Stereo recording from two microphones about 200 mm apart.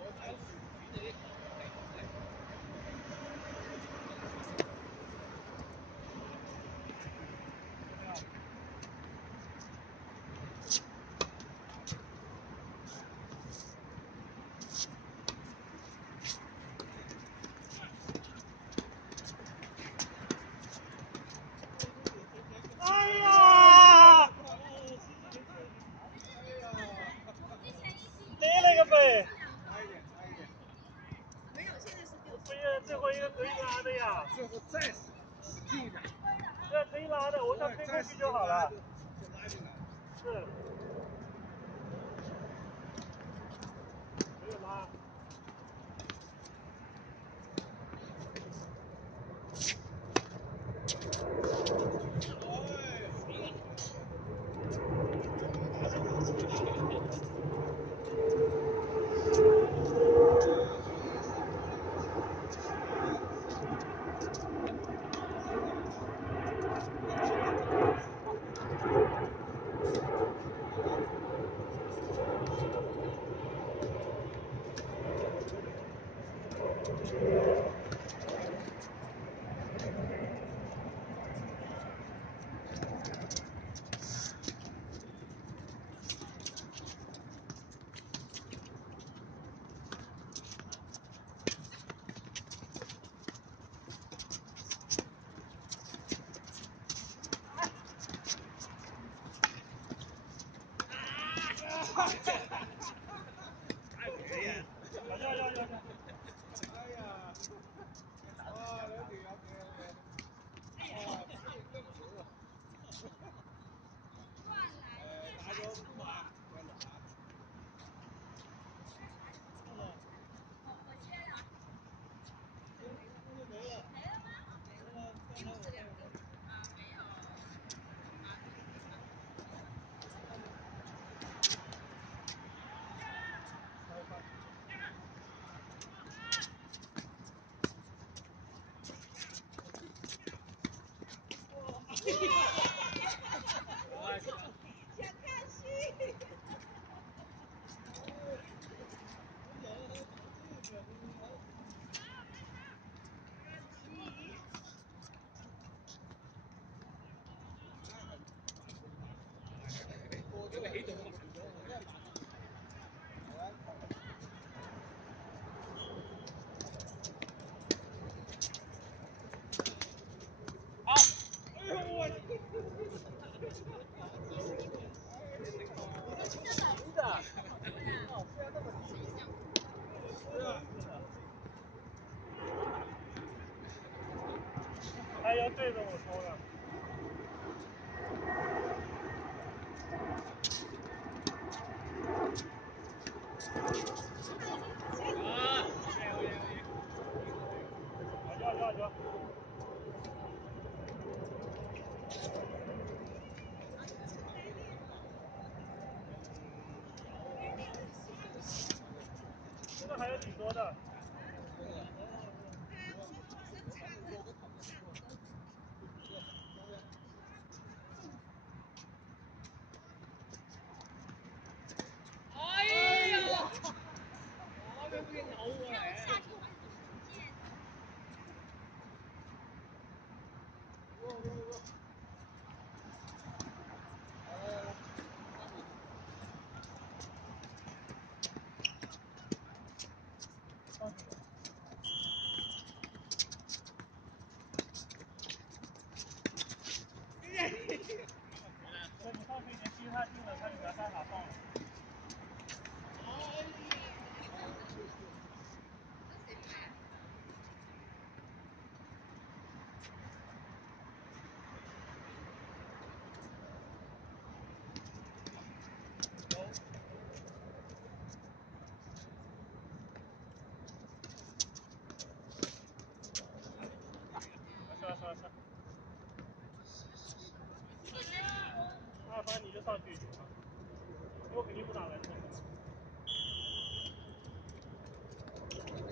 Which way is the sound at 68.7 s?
15° left (ahead or behind).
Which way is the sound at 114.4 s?
50° left (ahead or behind).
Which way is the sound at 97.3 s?
15° right (ahead or behind).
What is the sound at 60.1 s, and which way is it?
Vehicle, 20° right (ahead or behind).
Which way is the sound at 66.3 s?
5° right (ahead or behind).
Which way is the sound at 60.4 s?
15° right (ahead or behind).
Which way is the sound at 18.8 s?
65° left (ahead or behind).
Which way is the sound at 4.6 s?
50° left (ahead or behind).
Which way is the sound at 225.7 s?
60° left (ahead or behind).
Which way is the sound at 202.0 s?
65° left (ahead or behind).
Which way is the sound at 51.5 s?
40° right (ahead or behind).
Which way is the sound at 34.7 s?
10° left (ahead or behind).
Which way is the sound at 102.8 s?
15° left (ahead or behind).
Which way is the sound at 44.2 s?
50° left (ahead or behind).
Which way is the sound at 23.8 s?
30° right (ahead or behind).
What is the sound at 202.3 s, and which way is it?
Vehicle, 45° left (ahead or behind).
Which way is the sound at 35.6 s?
60° left (ahead or behind).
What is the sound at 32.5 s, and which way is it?
Vehicle, centre (ahead or behind).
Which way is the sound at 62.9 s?
15° right (ahead or behind).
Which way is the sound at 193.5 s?
5° left (ahead or behind).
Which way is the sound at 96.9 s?
15° right (ahead or behind).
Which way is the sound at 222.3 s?
5° left (ahead or behind).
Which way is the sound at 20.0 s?
10° right (ahead or behind).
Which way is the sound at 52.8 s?
15° left (ahead or behind).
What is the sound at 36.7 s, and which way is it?
Speech, 5° left (ahead or behind).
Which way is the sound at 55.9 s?
35° right (ahead or behind).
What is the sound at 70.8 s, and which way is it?
Vehicle, 20° left (ahead or behind).